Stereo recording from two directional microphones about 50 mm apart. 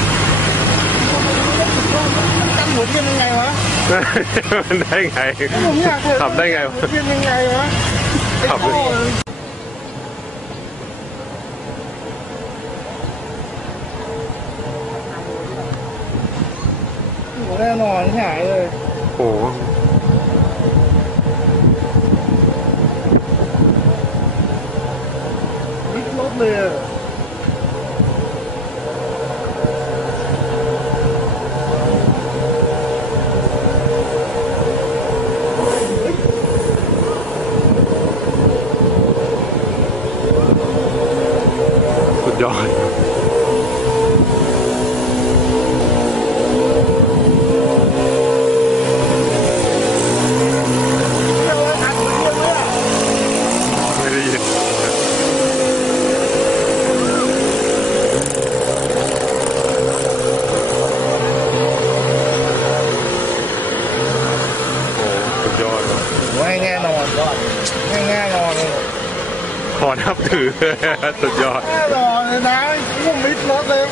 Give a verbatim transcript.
จำหัวเทียนยังไงวะมันได้ไงขับได้ไงหัวเทียนยังไงวะขับแน่นอนหายเลยโอ้มิดรถเลยสุดยอดแน่นอนก็แน่นอนเลยขอนับถือสุดยอดแน่นอนเลยนะผมมิดรถเลย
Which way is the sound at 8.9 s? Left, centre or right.
Centre.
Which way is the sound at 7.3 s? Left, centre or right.
Left.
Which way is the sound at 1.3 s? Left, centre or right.
Left.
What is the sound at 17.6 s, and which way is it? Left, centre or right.
Speech, centre.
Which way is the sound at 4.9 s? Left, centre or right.
Centre.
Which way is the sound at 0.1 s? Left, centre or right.
Left.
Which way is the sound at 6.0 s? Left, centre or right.
Left.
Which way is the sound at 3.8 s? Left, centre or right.
Left.